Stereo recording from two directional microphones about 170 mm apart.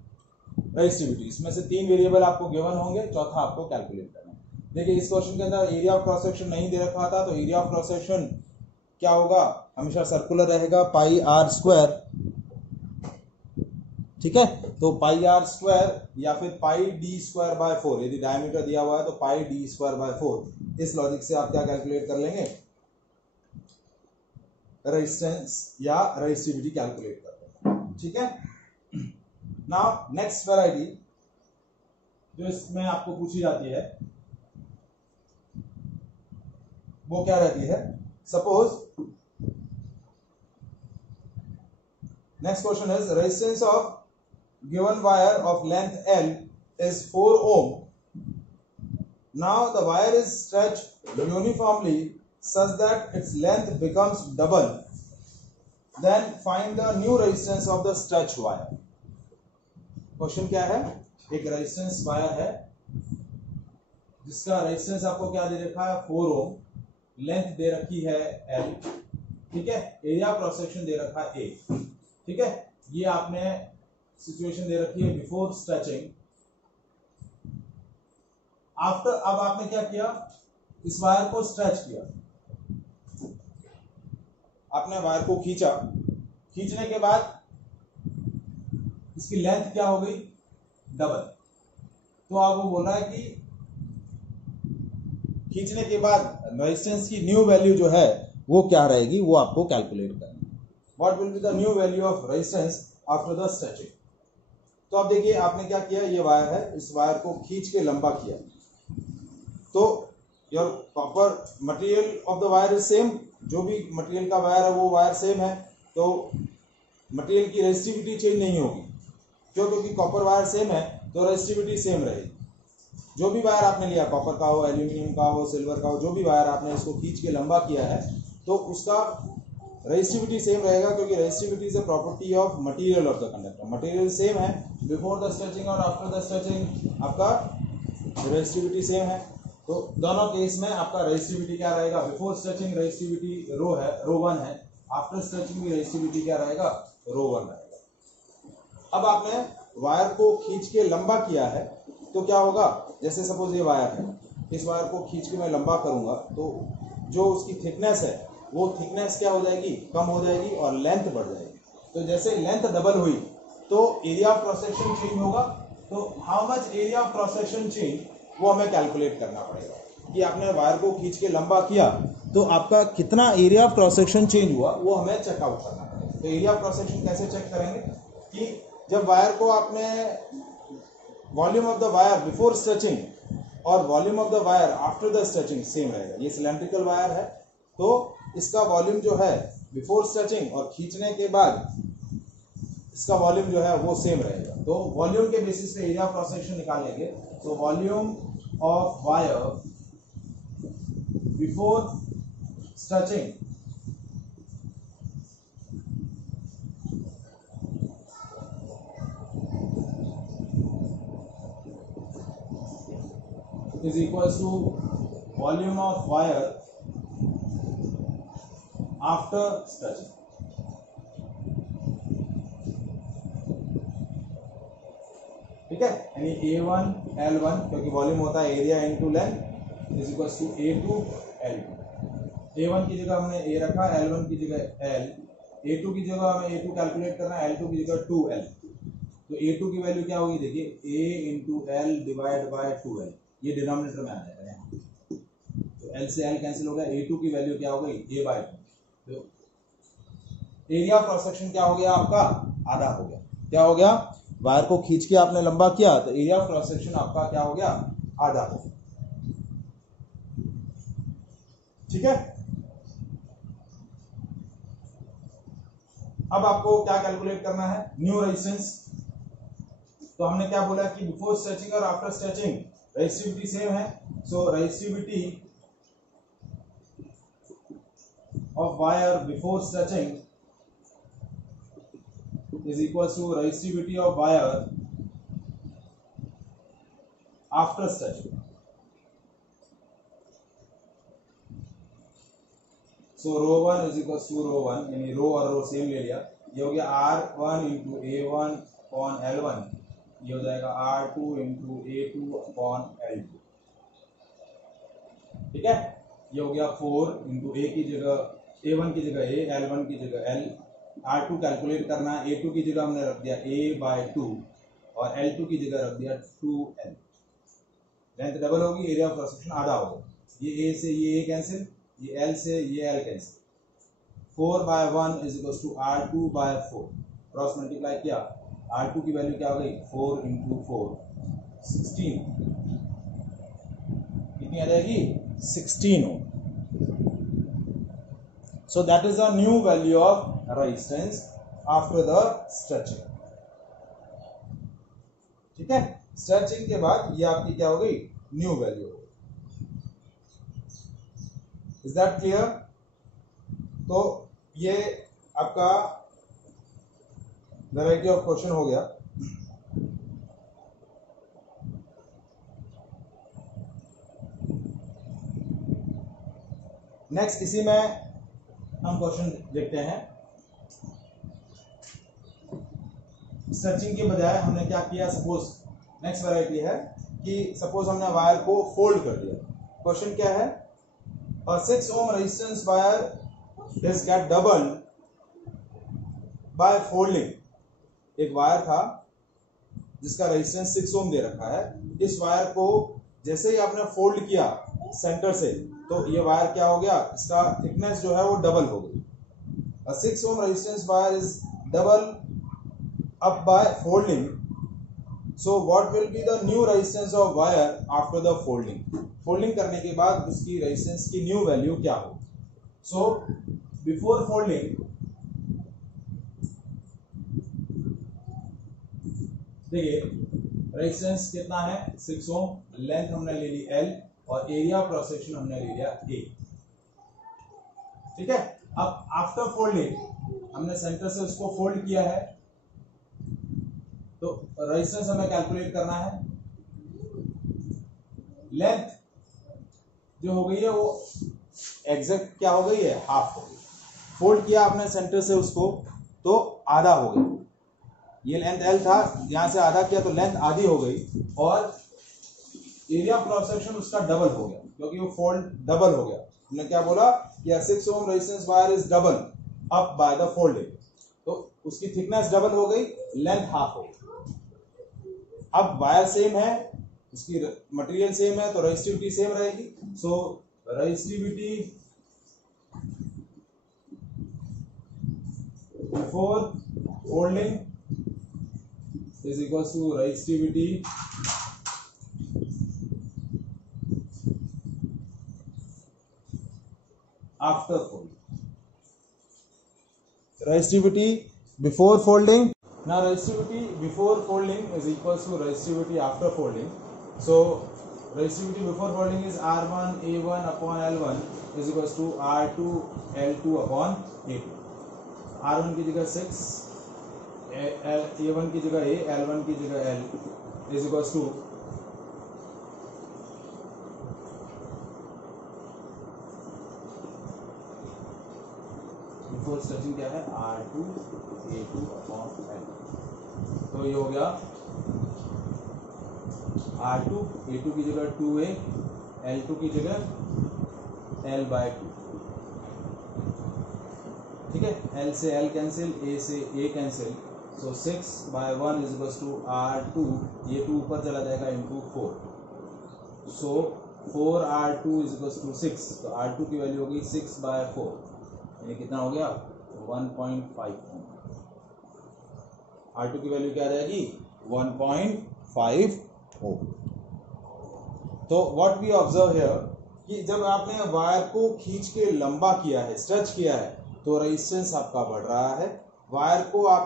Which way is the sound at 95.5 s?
45° left (ahead or behind).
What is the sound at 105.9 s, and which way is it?
A man's voice, 30° left (ahead or behind).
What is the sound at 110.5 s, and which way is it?
A man's voice, 25° left (ahead or behind).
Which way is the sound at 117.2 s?
30° left (ahead or behind).